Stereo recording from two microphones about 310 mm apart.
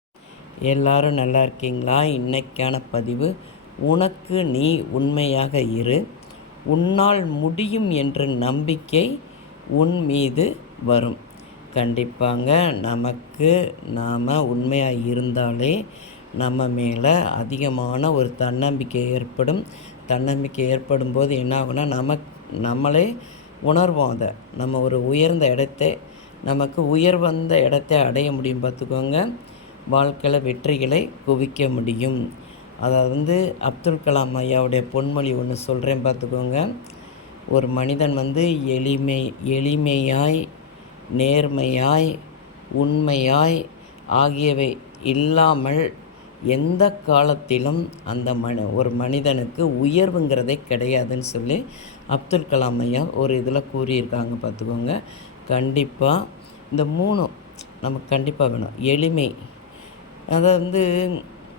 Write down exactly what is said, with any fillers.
எல்லாரும் நல்லா இருக்கீங்களா? இன்றைக்கான பதிவு, உனக்கு நீ உண்மையாக இரு, உன்னால் முடியும் என்ற நம்பிக்கை உன் மீது வரும். கண்டிப்பாங்க, நமக்கு நாம் உண்மையாக இருந்தாலே நம்ம மேலே அதிகமான ஒரு தன்னம்பிக்கை ஏற்படும். தன்னம்பிக்கை ஏற்படும் போது என்ன ஆகுனா, நமக்கு நம்மளே உணர்வோம். அதை நம்ம ஒரு உயர்ந்த இடத்தை நமக்கு உயர்வந்த இடத்தை அடைய முடியும். பார்த்துக்கோங்க, வாழ்க்கையில் வெற்றிகளை குவிக்க முடியும். அதாவது வந்து அப்துல் கலாம் ஐயாவுடைய பொன்மொழி ஒன்று சொல்கிறேன், பார்த்துக்கோங்க. ஒரு மனிதன் வந்து எளிமை எளிமையாய் நேர்மையாய் உண்மையாய் ஆகியவை இல்லாமல் எந்த காலத்திலும் அந்த மனி ஒரு மனிதனுக்கு உயர்வுங்கிறதே கிடையாதுன்னு சொல்லி அப்துல் கலாம் ஐயா ஒரு இதில் கூறியிருக்காங்க. பார்த்துக்கோங்க, கண்டிப்பாக இந்த மூணும் நமக்கு கண்டிப்பாக வேணும். எளிமை, அதாவது வந்து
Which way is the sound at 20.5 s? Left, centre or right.
Left.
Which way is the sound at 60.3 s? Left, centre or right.
Left.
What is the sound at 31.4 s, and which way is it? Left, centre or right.
Speech, left.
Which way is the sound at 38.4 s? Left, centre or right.
Left.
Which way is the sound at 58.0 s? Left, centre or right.
Left.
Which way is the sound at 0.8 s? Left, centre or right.
Left.